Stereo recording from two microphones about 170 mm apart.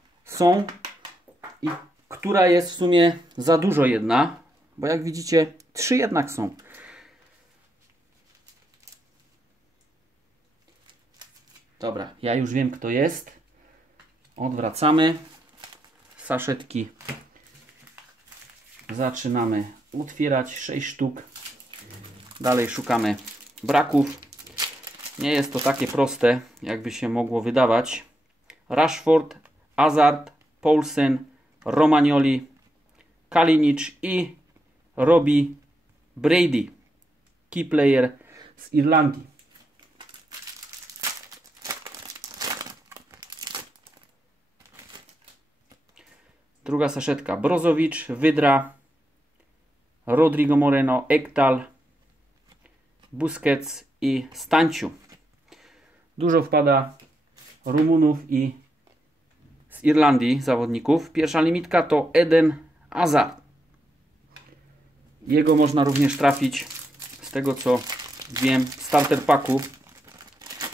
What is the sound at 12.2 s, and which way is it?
Speech, 40° right (ahead or behind).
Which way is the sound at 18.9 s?
50° right (ahead or behind).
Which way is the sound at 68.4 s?
5° right (ahead or behind).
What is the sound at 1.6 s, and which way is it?
Speech, 15° right (ahead or behind).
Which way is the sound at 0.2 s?
20° right (ahead or behind).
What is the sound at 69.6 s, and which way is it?
Crumpling, 15° right (ahead or behind).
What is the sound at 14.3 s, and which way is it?
Speech, 45° right (ahead or behind).